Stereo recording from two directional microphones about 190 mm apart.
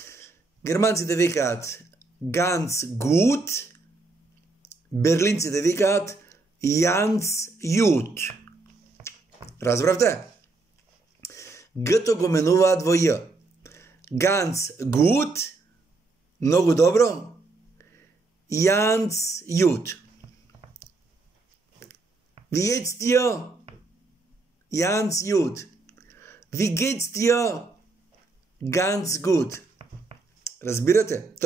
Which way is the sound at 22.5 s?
15° left (ahead or behind).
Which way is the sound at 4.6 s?
15° left (ahead or behind).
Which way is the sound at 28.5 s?
15° left (ahead or behind).